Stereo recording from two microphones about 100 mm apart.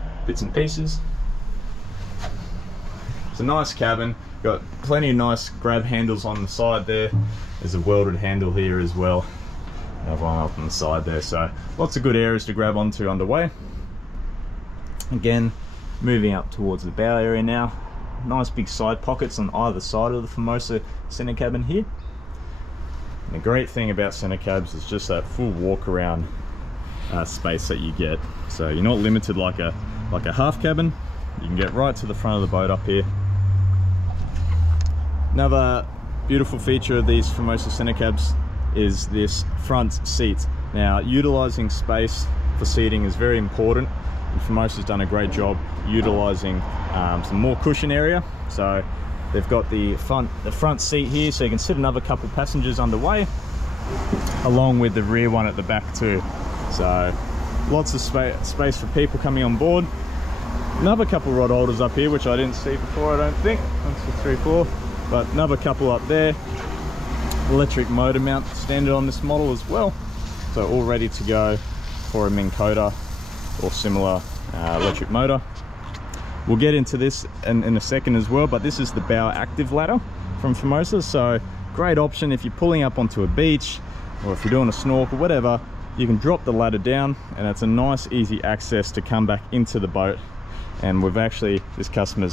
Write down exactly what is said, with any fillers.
bits and pieces. It's a nice cabin, got plenty of nice grab handles on the side there. There's a welded handle here as well. Another one up on the side there, so lots of good areas to grab onto underway. Again, moving up towards the bow area now. Nice big side pockets on either side of the Formosa center cabin here. And the great thing about center cabs is just that full walk around uh, space that you get. So you're not limited like a like a half cabin. You can get right to the front of the boat up here. Another beautiful feature of these Formosa center cabs is this front seat. Now, utilizing space for seating is very important, and Formosa's done a great job utilizing um, some more cushion area. So they've got the front the front seat here, so you can sit another couple passengers underway, along with the rear one at the back too. So lots of spa space for people coming on board. Another couple rod holders up here, which I didn't see before, I don't think. One, two, three, four. But another couple up there. Electric motor mount standard on this model as well. So all ready to go for a Minn Kota or similar uh, electric motor. We'll get into this in, in a second as well, but this is the bow active ladder from Formosa. So great option if you're pulling up onto a beach, or if you're doing a snorkel, whatever, you can drop the ladder down, and it's a nice easy access to come back into the boat. And we've actually, this customer's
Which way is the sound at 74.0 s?
30° right (ahead or behind).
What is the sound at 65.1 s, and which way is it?
Speech, 30° right (ahead or behind).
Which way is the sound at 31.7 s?
30° right (ahead or behind).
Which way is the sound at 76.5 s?
30° right (ahead or behind).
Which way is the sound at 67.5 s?
30° right (ahead or behind).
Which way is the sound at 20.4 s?
35° right (ahead or behind).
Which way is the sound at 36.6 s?
35° right (ahead or behind).